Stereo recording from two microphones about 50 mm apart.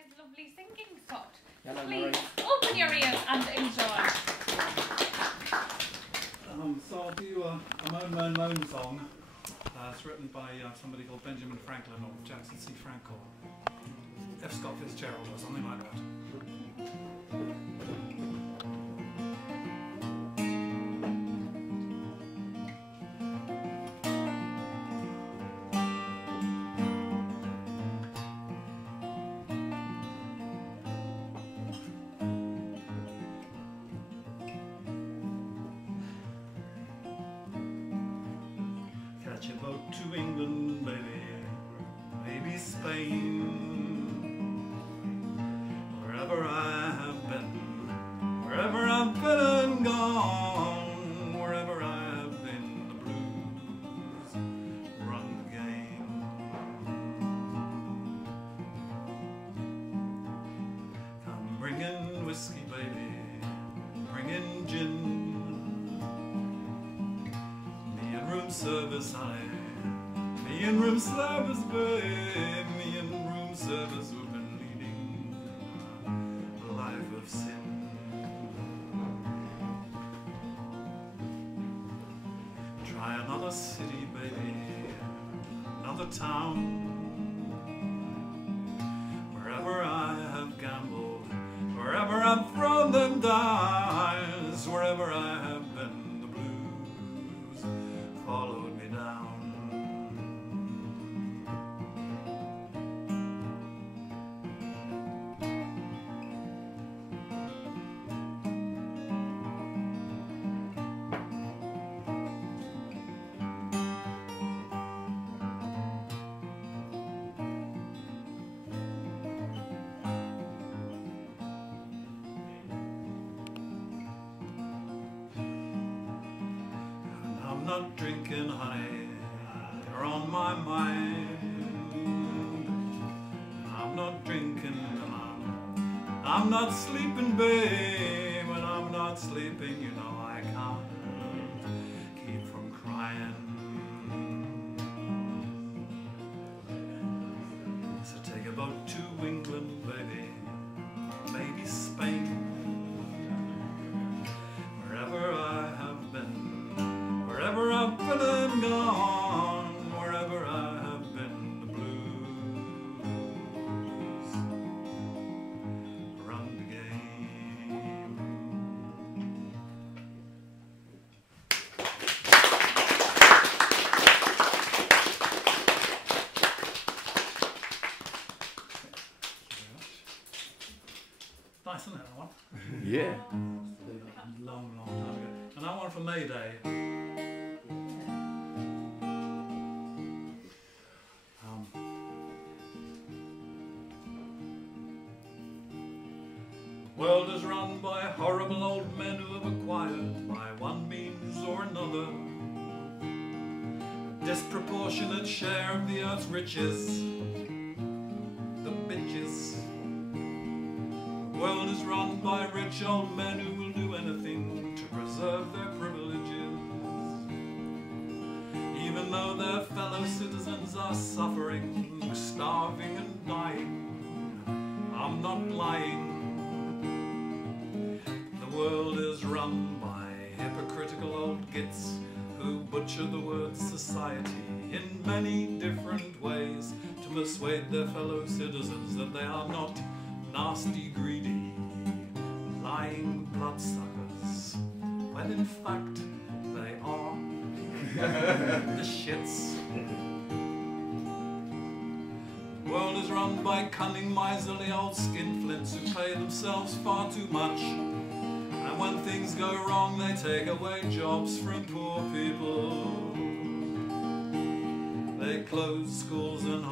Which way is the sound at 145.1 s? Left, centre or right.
Centre.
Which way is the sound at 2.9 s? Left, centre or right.
Centre.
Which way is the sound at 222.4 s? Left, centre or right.
Centre.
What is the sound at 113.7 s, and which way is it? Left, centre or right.
Music, right.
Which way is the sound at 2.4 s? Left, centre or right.
Centre.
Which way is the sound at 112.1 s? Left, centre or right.
Centre.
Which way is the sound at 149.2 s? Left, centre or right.
Centre.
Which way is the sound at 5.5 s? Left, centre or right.
Right.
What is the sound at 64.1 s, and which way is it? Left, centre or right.
Music, centre.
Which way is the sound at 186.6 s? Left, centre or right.
Centre.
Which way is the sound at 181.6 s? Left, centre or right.
Centre.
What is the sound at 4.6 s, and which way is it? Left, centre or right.
Tap, centre.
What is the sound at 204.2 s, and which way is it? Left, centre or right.
Music, centre.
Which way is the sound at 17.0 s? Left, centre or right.
Centre.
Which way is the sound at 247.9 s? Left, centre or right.
Left.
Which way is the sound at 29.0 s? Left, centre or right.
Centre.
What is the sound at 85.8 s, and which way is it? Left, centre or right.
Music, centre.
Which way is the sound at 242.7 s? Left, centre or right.
Centre.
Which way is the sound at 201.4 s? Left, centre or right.
Centre.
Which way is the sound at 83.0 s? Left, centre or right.
Centre.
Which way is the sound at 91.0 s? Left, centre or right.
Centre.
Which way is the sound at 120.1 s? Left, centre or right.
Centre.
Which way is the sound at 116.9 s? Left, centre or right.
Centre.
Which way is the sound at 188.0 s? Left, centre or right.
Centre.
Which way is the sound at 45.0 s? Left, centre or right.
Centre.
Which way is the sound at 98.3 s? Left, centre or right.
Centre.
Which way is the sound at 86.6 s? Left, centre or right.
Centre.